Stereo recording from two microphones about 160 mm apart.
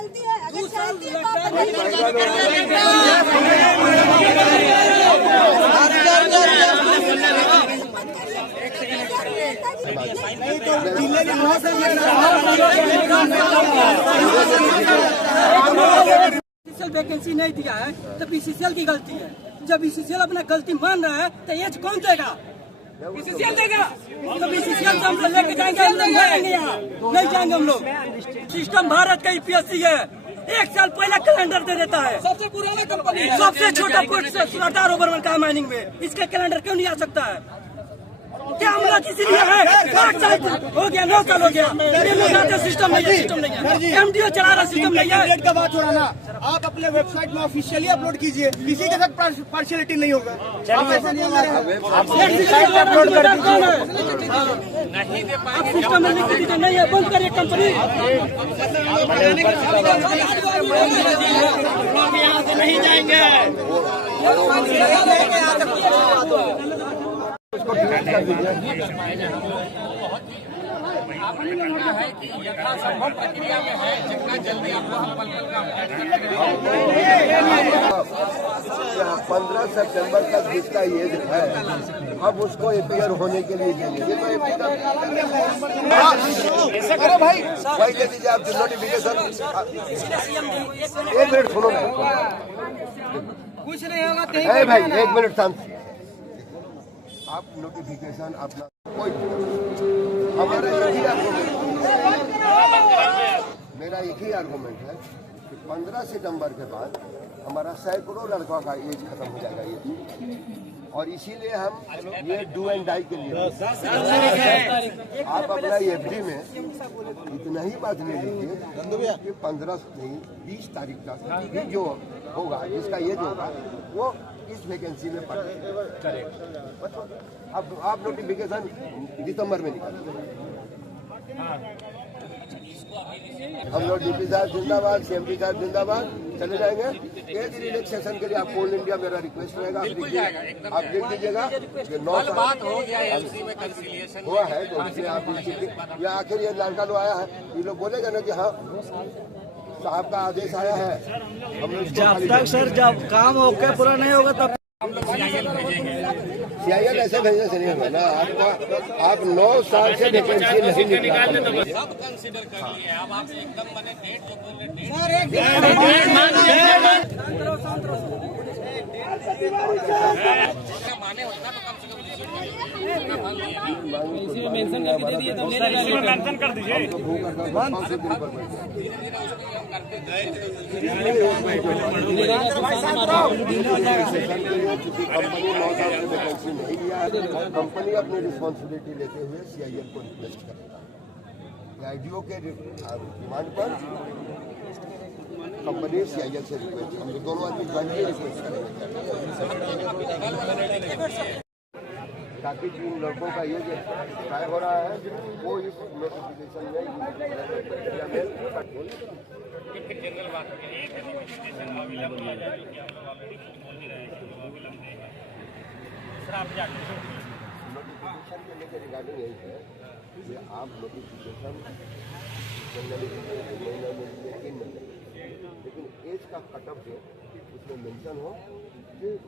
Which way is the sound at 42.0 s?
15° left (ahead or behind).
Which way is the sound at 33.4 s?
5° left (ahead or behind).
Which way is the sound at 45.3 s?
40° left (ahead or behind).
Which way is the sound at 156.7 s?
65° right (ahead or behind).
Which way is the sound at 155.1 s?
55° left (ahead or behind).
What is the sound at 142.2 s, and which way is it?
A man's voice, 30° left (ahead or behind).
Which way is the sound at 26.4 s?
15° left (ahead or behind).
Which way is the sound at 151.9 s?
60° right (ahead or behind).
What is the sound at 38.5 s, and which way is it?
A man's voice, 10° left (ahead or behind).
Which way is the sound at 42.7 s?
Centre (ahead or behind).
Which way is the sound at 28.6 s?
10° left (ahead or behind).